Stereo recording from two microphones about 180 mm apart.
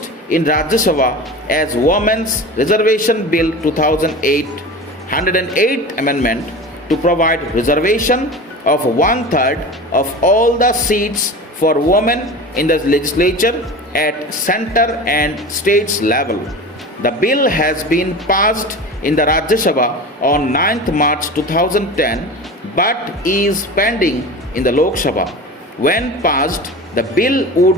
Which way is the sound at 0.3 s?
50° left (ahead or behind).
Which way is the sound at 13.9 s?
55° left (ahead or behind).